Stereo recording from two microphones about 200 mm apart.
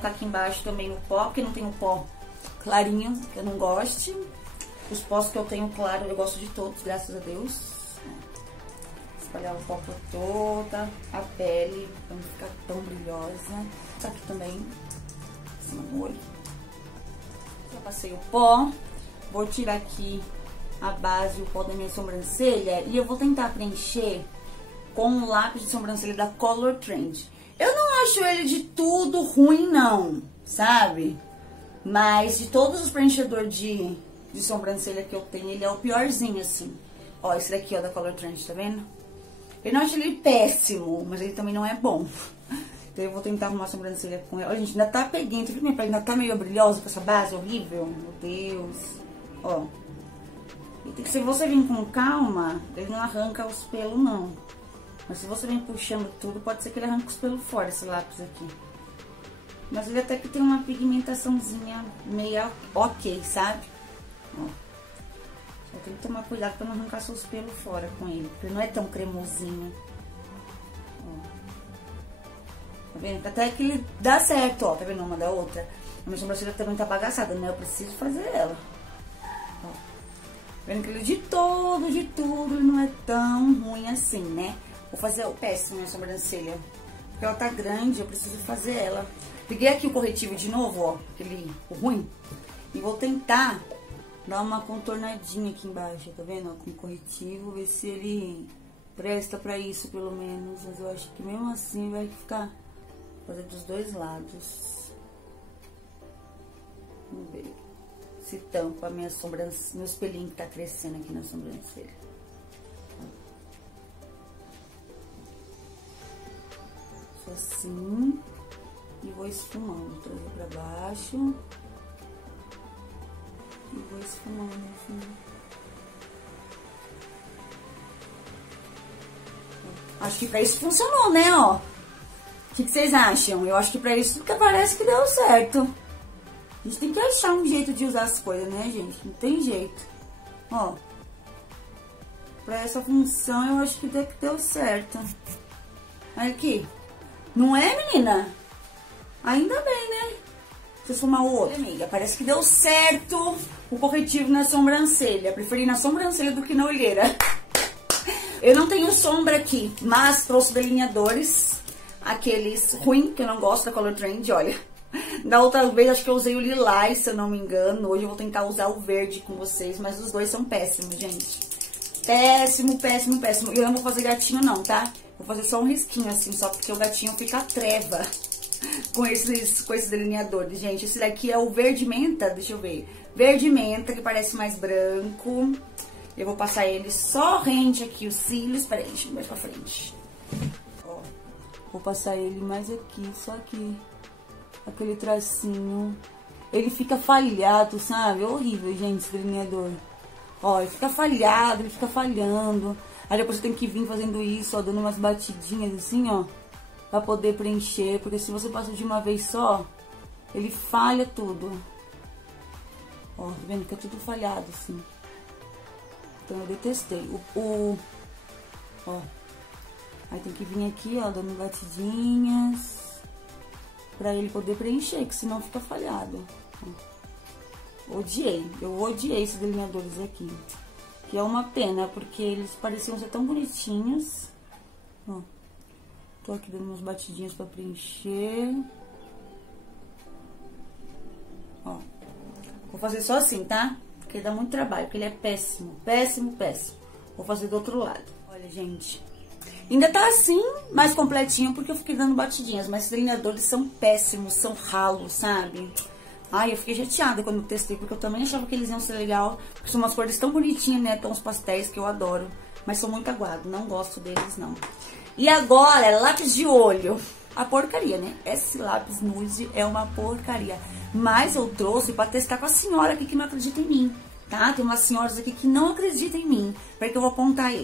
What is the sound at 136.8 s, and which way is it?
A woman's voice, 10° left (ahead or behind).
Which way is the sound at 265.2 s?
10° left (ahead or behind).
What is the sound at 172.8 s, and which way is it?
Speech, 10° left (ahead or behind).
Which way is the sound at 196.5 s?
15° left (ahead or behind).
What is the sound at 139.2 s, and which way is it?
A woman's voice, 10° left (ahead or behind).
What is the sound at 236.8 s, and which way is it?
A woman's voice, 10° left (ahead or behind).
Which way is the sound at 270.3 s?
10° left (ahead or behind).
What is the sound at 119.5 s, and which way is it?
Music, centre (ahead or behind).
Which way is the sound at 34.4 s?
15° left (ahead or behind).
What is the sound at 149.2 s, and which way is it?
A woman's voice, 10° left (ahead or behind).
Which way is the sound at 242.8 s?
10° left (ahead or behind).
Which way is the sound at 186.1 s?
10° left (ahead or behind).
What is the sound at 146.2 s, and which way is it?
A woman's voice, 10° left (ahead or behind).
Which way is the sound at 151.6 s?
10° left (ahead or behind).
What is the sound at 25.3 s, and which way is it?
A woman's voice, 5° left (ahead or behind).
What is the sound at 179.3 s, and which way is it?
Speech, 10° left (ahead or behind).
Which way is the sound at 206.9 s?
5° left (ahead or behind).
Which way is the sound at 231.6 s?
10° left (ahead or behind).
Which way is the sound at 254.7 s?
15° left (ahead or behind).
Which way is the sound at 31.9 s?
5° left (ahead or behind).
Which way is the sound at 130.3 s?
15° left (ahead or behind).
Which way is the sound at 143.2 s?
15° left (ahead or behind).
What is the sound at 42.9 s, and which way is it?
Speech, 15° left (ahead or behind).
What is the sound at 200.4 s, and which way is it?
Speech, 10° left (ahead or behind).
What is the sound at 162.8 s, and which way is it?
Speech, 10° left (ahead or behind).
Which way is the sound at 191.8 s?
15° left (ahead or behind).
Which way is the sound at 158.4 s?
10° left (ahead or behind).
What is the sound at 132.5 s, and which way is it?
A woman's voice, 10° left (ahead or behind).